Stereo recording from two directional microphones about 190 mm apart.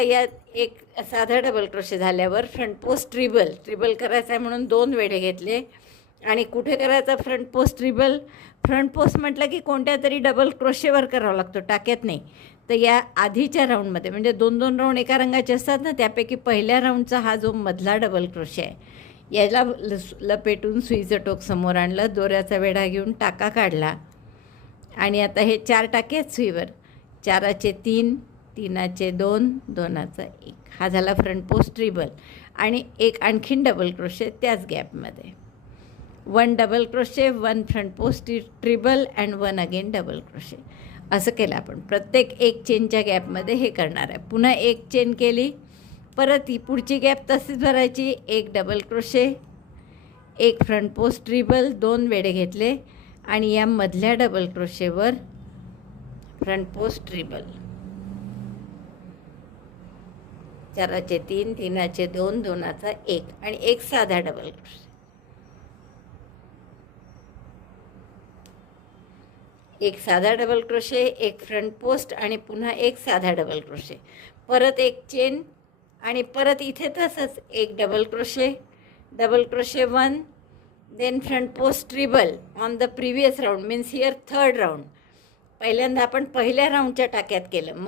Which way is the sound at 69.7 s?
45° left (ahead or behind).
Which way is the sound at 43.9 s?
50° left (ahead or behind).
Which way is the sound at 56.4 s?
55° left (ahead or behind).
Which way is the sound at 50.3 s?
50° left (ahead or behind).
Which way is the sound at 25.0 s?
45° left (ahead or behind).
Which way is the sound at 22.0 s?
50° left (ahead or behind).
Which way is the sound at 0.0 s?
45° left (ahead or behind).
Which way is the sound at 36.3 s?
50° left (ahead or behind).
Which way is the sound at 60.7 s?
50° left (ahead or behind).